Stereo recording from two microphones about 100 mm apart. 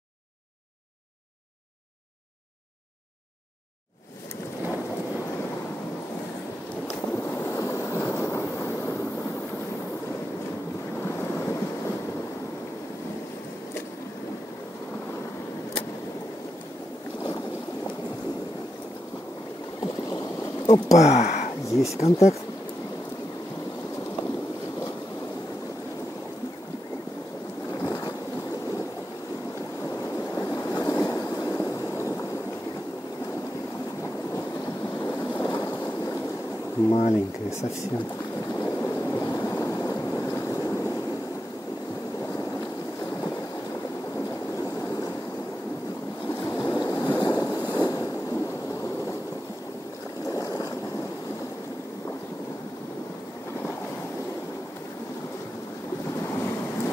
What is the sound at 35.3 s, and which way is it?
Boat, 45° left (ahead or behind).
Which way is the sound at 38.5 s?
35° left (ahead or behind).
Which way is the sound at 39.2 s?
35° left (ahead or behind).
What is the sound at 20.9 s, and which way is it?
Speech, 90° left.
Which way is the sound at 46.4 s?
35° left (ahead or behind).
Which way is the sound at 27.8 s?
40° left (ahead or behind).